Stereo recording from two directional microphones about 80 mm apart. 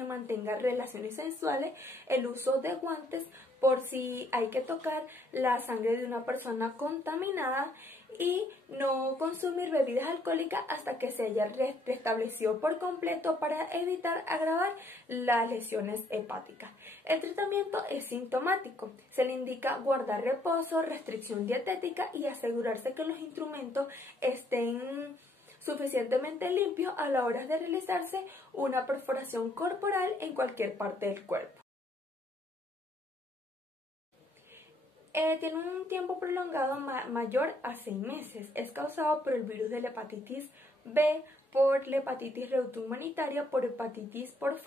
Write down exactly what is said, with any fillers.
mantenga relaciones sensuales, el uso de guantes por si hay que tocar la sangre de una persona contaminada y no consumir bebidas alcohólicas hasta que se haya restablecido por completo para evitar agravar las lesiones hepáticas. El tratamiento es sintomático. Se le indica guardar reposo, restricción dietética y asegurarse que los instrumentos estén suficientemente limpios a la hora de realizarse una perforación corporal en cualquier parte del cuerpo. Eh, tiene un tiempo prolongado ma mayor a seis meses. Es causado por el virus de la hepatitis B, por la hepatitis reuthumanitaria, por hepatitis por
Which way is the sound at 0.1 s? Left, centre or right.
Right.